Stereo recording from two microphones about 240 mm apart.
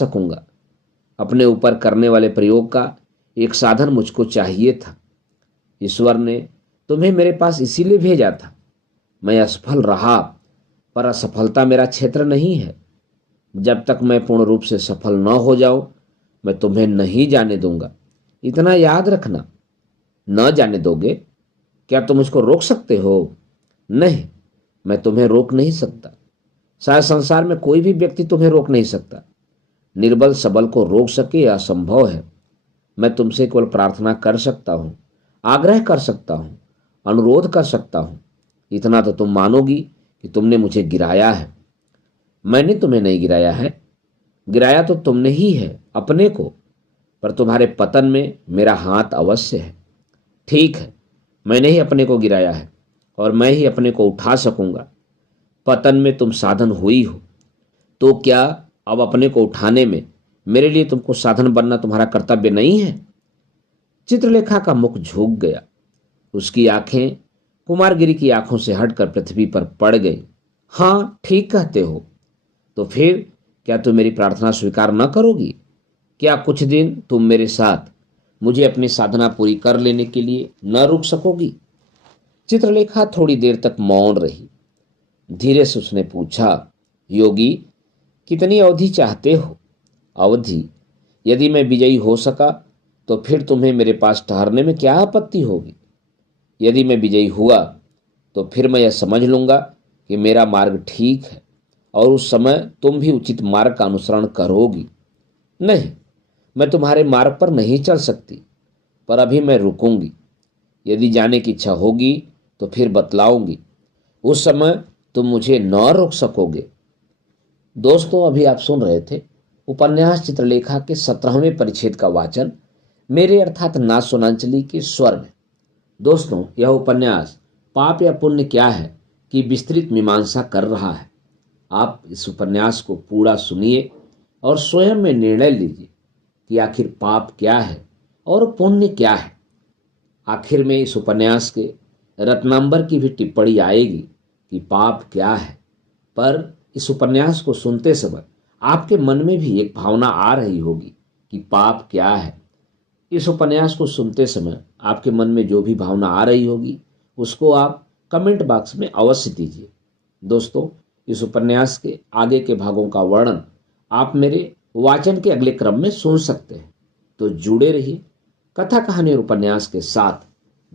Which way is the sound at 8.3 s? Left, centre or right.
Right.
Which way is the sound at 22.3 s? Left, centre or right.
Right.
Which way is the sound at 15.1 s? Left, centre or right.
Right.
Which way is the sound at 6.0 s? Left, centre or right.
Right.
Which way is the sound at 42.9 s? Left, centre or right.
Right.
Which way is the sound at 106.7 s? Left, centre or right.
Right.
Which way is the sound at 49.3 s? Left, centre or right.
Centre.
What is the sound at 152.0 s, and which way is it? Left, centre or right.
Speech, centre.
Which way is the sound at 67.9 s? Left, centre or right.
Right.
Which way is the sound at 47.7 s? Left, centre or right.
Right.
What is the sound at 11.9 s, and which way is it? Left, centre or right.
Speech, right.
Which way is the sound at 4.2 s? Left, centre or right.
Right.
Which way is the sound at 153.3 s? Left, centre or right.
Centre.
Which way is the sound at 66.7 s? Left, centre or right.
Centre.